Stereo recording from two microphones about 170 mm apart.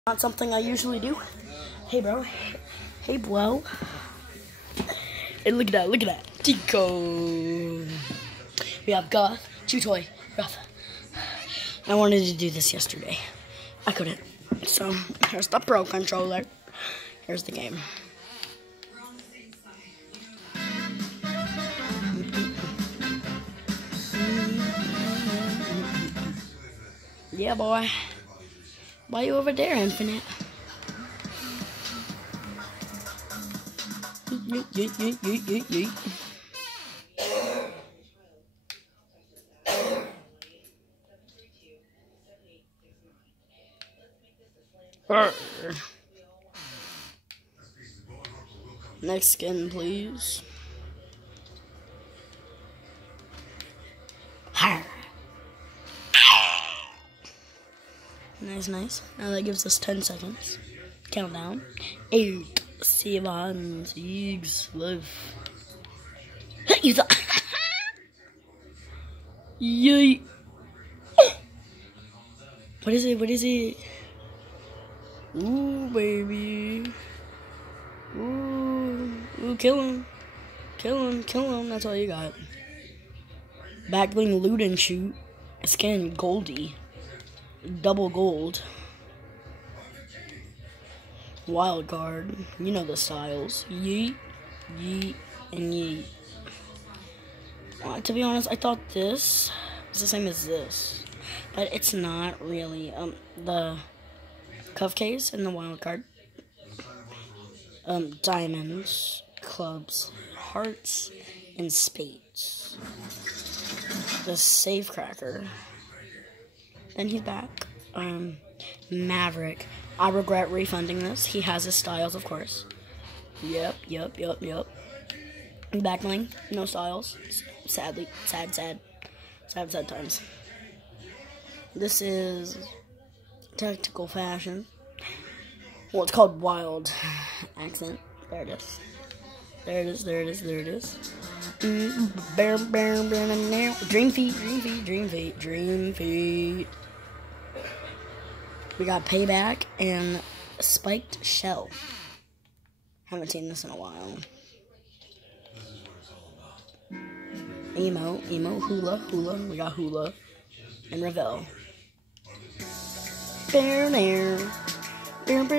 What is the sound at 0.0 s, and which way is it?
Speech, 25° left (ahead or behind).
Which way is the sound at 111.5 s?
15° right (ahead or behind).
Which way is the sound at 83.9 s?
10° right (ahead or behind).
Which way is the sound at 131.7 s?
20° right (ahead or behind).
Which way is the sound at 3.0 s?
15° left (ahead or behind).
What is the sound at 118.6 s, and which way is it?
Speech, 15° right (ahead or behind).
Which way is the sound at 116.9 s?
15° right (ahead or behind).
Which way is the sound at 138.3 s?
15° right (ahead or behind).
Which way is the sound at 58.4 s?
Centre (ahead or behind).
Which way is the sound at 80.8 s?
15° right (ahead or behind).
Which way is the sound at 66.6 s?
10° right (ahead or behind).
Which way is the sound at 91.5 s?
10° right (ahead or behind).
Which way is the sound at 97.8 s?
10° right (ahead or behind).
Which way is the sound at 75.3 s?
15° right (ahead or behind).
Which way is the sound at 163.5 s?
15° right (ahead or behind).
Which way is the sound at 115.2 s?
Centre (ahead or behind).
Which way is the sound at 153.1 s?
20° right (ahead or behind).